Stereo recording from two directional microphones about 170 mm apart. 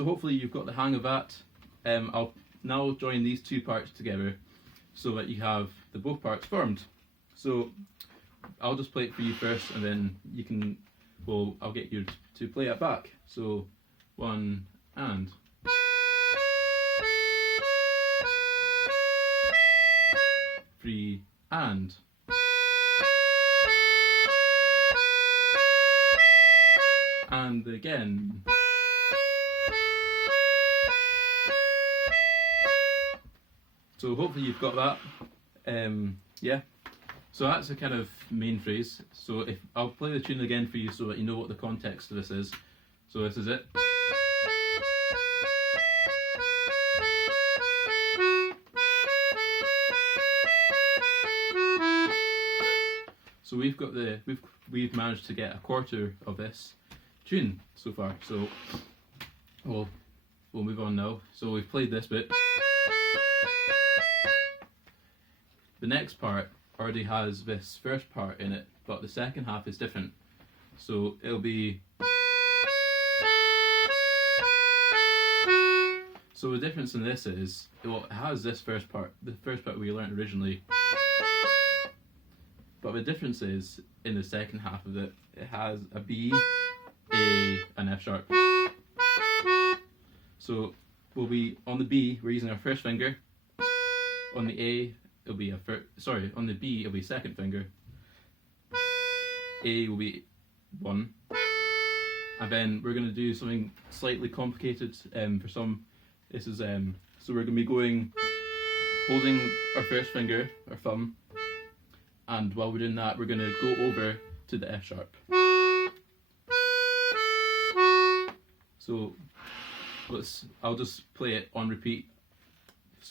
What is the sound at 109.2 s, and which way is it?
A man's voice, 15° right (ahead or behind).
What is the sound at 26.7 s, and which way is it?
Music, 5° right (ahead or behind).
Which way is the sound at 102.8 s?
15° right (ahead or behind).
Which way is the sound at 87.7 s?
15° right (ahead or behind).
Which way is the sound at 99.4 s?
10° right (ahead or behind).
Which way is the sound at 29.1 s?
10° right (ahead or behind).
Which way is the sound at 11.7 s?
15° right (ahead or behind).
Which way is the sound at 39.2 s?
15° right (ahead or behind).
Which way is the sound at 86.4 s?
25° right (ahead or behind).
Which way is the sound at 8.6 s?
15° right (ahead or behind).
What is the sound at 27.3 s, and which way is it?
Speech, 15° right (ahead or behind).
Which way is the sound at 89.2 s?
5° right (ahead or behind).